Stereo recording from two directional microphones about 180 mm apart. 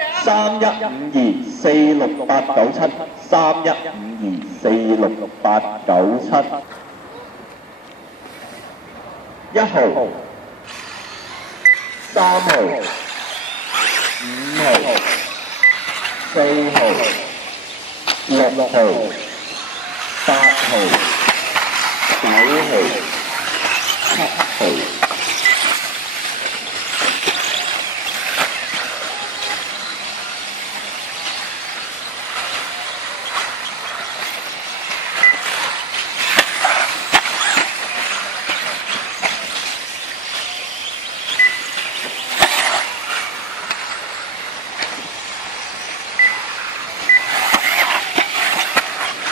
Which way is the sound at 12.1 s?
25° right (ahead or behind).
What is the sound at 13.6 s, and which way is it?
Zipper, 40° left (ahead or behind).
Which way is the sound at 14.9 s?
40° left (ahead or behind).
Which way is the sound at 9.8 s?
30° right (ahead or behind).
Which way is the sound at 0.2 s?
20° right (ahead or behind).